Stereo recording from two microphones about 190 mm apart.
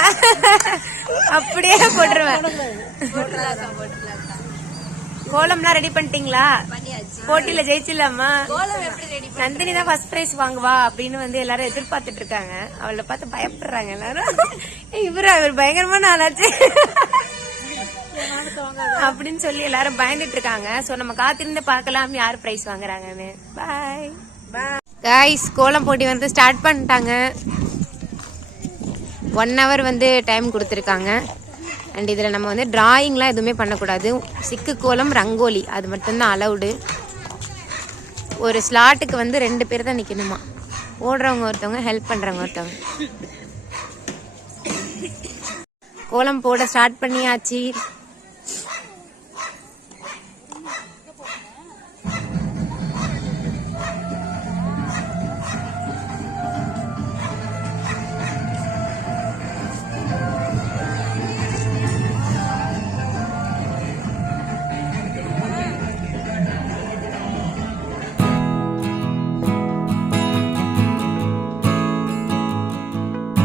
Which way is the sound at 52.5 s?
60° right (ahead or behind).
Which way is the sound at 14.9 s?
Centre (ahead or behind).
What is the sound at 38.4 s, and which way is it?
Speech, centre (ahead or behind).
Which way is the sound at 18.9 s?
10° right (ahead or behind).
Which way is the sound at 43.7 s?
55° right (ahead or behind).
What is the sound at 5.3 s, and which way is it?
A woman's voice, 10° right (ahead or behind).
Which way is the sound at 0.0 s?
15° right (ahead or behind).